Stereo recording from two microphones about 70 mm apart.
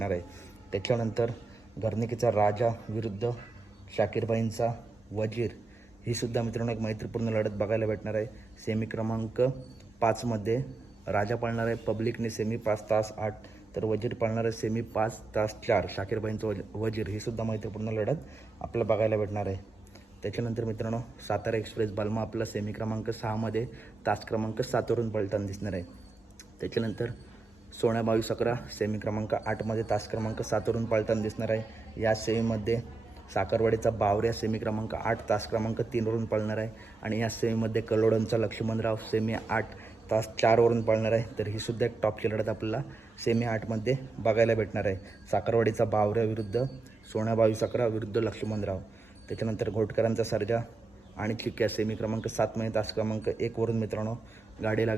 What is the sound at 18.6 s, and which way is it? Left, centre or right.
Speech, left.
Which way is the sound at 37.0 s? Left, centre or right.
Left.